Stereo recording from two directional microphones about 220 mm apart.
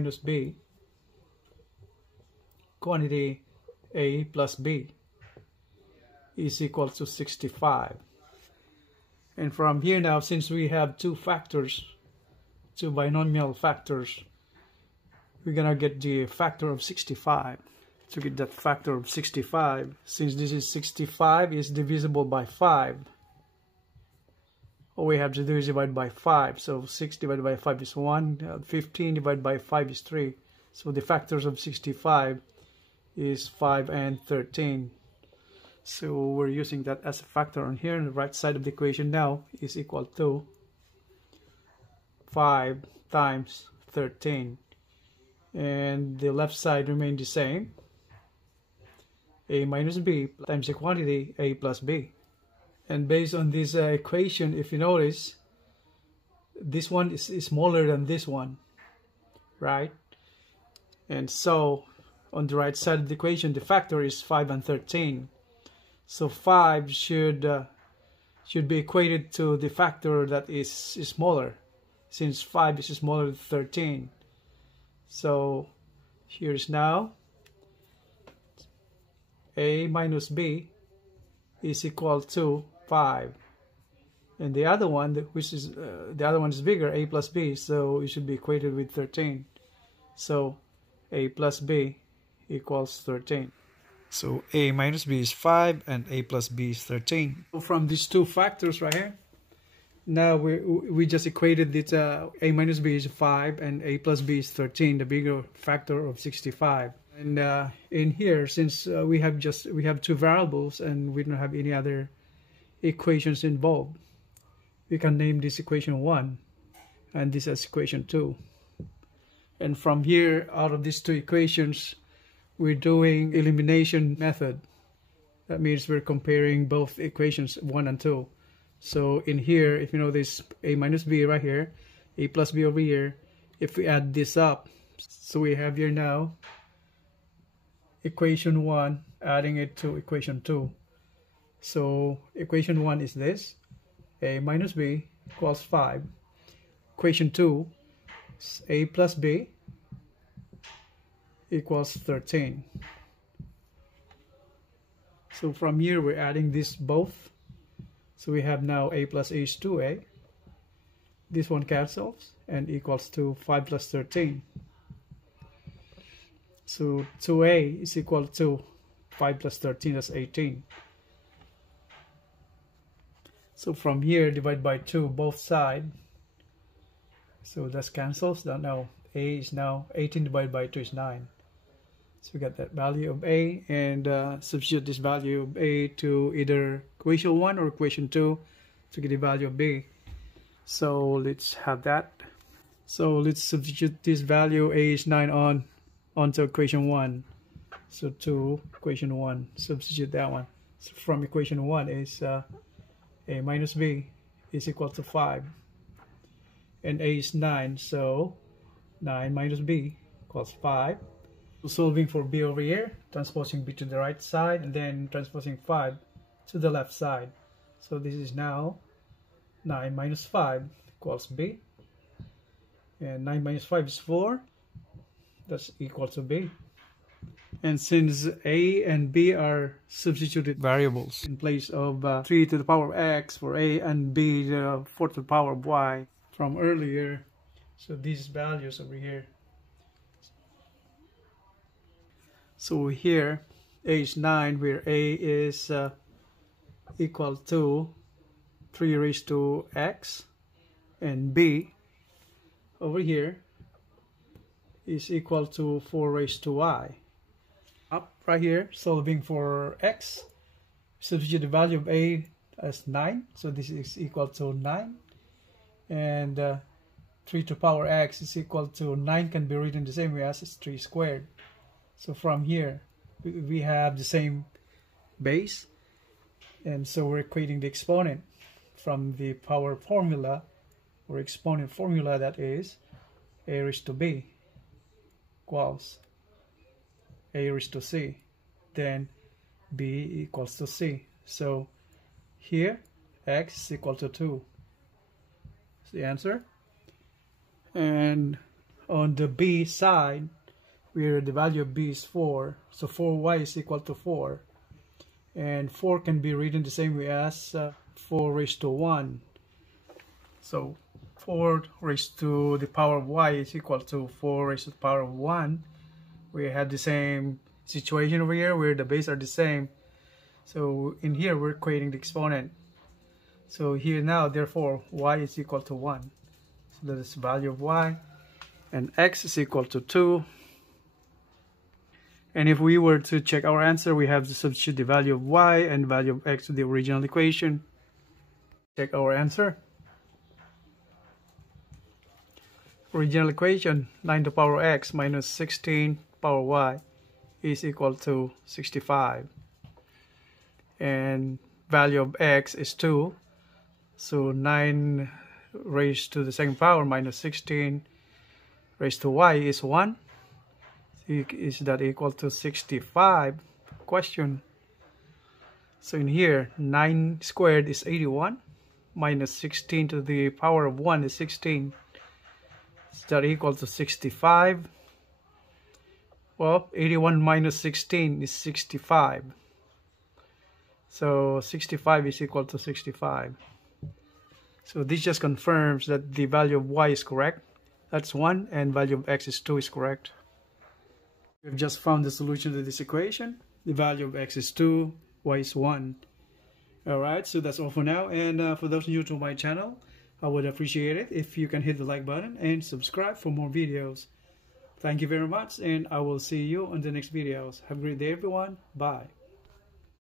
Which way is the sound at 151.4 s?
40° left (ahead or behind).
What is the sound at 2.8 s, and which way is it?
Speech, 25° left (ahead or behind).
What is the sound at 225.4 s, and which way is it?
A man's voice, 30° left (ahead or behind).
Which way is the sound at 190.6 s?
15° left (ahead or behind).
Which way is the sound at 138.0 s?
40° left (ahead or behind).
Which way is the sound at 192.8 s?
25° left (ahead or behind).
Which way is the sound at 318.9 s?
10° right (ahead or behind).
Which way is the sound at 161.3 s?
40° left (ahead or behind).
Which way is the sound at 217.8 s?
30° left (ahead or behind).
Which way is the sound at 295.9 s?
45° right (ahead or behind).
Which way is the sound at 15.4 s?
20° left (ahead or behind).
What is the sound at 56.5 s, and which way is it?
Speech, 20° left (ahead or behind).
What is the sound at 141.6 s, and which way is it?
Speech, 45° left (ahead or behind).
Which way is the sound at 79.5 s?
20° left (ahead or behind).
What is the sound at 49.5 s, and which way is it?
Speech, 15° left (ahead or behind).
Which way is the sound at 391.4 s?
15° left (ahead or behind).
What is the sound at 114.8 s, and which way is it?
Speech, 40° left (ahead or behind).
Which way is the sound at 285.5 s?
40° right (ahead or behind).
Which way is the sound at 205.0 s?
35° left (ahead or behind).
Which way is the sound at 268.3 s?
30° right (ahead or behind).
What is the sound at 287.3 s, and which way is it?
Speech, 40° right (ahead or behind).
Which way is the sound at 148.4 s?
40° left (ahead or behind).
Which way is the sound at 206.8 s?
35° left (ahead or behind).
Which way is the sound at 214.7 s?
30° left (ahead or behind).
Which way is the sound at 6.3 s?
20° left (ahead or behind).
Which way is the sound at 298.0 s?
40° right (ahead or behind).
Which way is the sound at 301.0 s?
15° right (ahead or behind).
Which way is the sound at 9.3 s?
15° left (ahead or behind).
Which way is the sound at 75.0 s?
20° left (ahead or behind).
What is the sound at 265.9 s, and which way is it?
Speech, 30° right (ahead or behind).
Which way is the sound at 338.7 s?
10° left (ahead or behind).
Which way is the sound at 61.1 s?
15° left (ahead or behind).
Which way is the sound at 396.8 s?
25° left (ahead or behind).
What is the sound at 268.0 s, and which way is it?
Speech, 15° right (ahead or behind).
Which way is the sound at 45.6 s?
20° left (ahead or behind).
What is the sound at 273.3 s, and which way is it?
Speech, 35° right (ahead or behind).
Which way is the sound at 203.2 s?
35° left (ahead or behind).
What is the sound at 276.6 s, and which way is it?
Speech, 35° right (ahead or behind).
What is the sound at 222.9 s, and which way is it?
A man's voice, 30° left (ahead or behind).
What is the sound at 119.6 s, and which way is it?
Speech, 25° left (ahead or behind).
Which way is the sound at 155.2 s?
20° left (ahead or behind).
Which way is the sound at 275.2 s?
55° right (ahead or behind).